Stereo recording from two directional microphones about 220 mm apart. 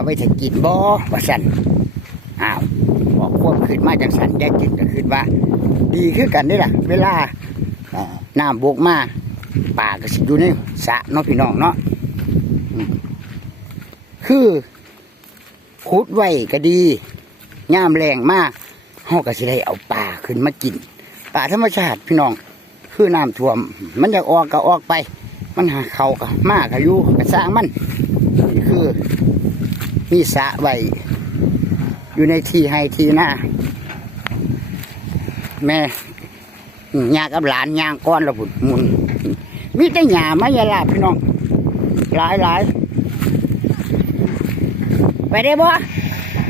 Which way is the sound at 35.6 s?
5° right (ahead or behind).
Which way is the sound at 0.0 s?
15° right (ahead or behind).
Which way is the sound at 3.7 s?
10° right (ahead or behind).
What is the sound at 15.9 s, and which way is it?
Speech, 15° right (ahead or behind).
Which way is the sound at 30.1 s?
15° right (ahead or behind).